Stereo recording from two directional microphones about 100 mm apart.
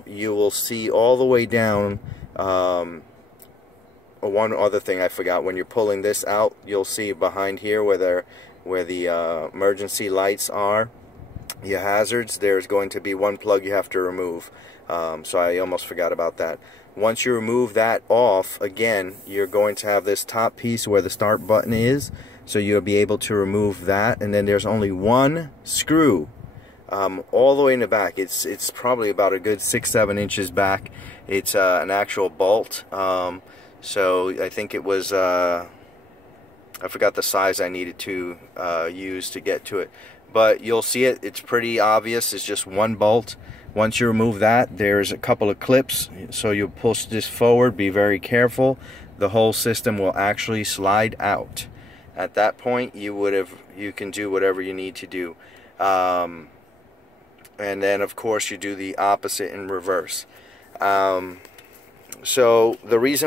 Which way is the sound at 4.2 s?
45° left (ahead or behind).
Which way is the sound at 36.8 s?
10° left (ahead or behind).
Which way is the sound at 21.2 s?
35° left (ahead or behind).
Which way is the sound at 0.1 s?
50° left (ahead or behind).